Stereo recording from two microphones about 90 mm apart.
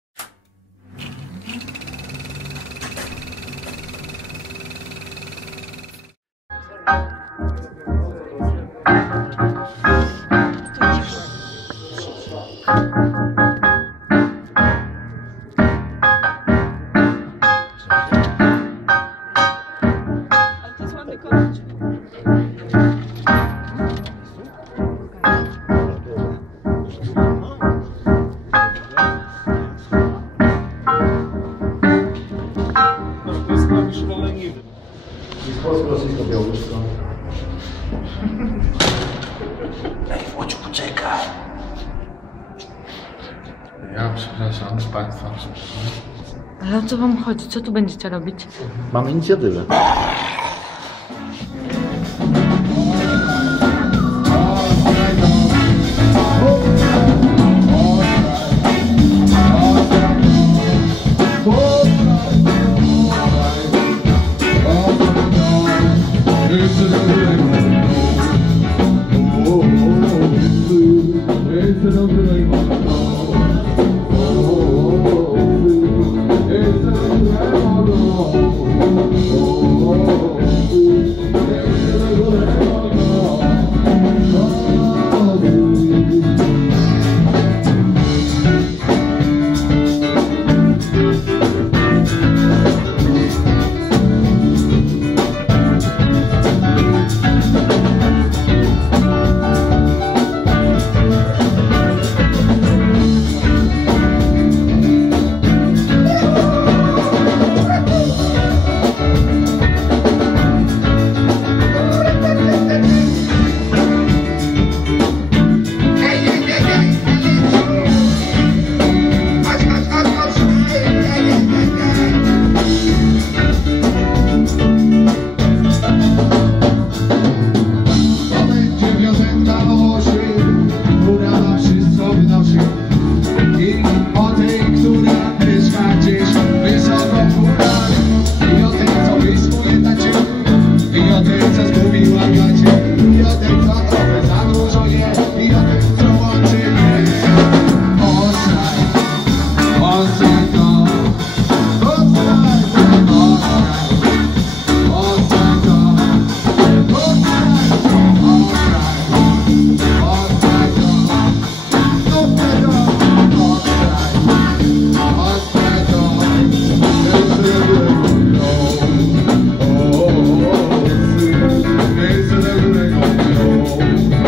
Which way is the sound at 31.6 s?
25° right (ahead or behind).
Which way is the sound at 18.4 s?
15° left (ahead or behind).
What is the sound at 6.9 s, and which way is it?
Music, 15° left (ahead or behind).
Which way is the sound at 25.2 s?
5° left (ahead or behind).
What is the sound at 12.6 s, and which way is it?
Music, 20° left (ahead or behind).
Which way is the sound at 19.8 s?
5° left (ahead or behind).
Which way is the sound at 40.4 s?
15° right (ahead or behind).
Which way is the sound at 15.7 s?
Centre (ahead or behind).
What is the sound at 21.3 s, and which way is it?
Music, 5° left (ahead or behind).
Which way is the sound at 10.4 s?
Centre (ahead or behind).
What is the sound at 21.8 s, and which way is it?
Music, 10° left (ahead or behind).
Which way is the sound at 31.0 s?
5° right (ahead or behind).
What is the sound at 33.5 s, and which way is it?
Music, 25° right (ahead or behind).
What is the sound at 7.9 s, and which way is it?
Music, centre (ahead or behind).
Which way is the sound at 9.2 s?
5° left (ahead or behind).